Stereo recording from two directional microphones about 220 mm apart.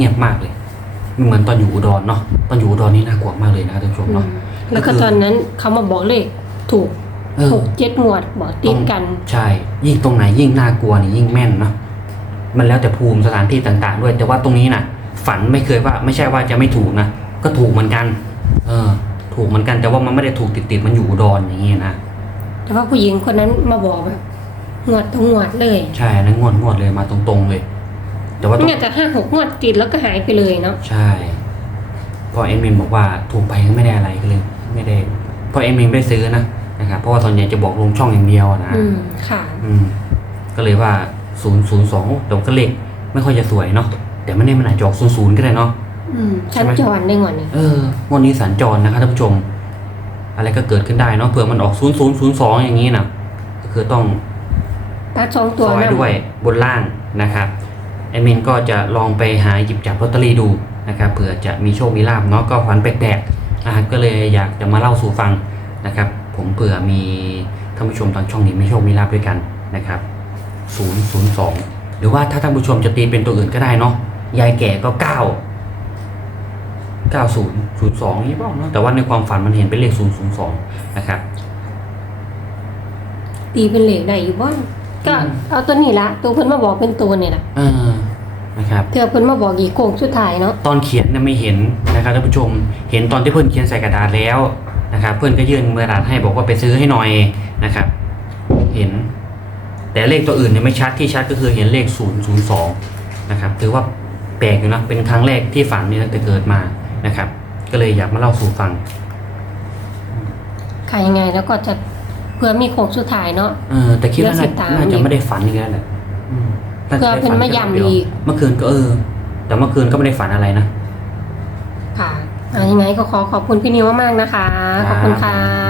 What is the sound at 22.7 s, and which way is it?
A woman's voice, 25° left (ahead or behind).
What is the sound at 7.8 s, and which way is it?
A woman's voice, 25° left (ahead or behind).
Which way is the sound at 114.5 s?
25° left (ahead or behind).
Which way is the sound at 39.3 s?
25° left (ahead or behind).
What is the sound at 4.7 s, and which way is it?
A woman's voice, 25° left (ahead or behind).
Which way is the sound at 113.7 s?
Centre (ahead or behind).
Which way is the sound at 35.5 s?
Centre (ahead or behind).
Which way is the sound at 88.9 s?
20° left (ahead or behind).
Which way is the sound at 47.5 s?
Centre (ahead or behind).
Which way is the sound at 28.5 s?
30° left (ahead or behind).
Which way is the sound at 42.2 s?
Centre (ahead or behind).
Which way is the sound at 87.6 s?
Centre (ahead or behind).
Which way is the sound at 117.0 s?
20° left (ahead or behind).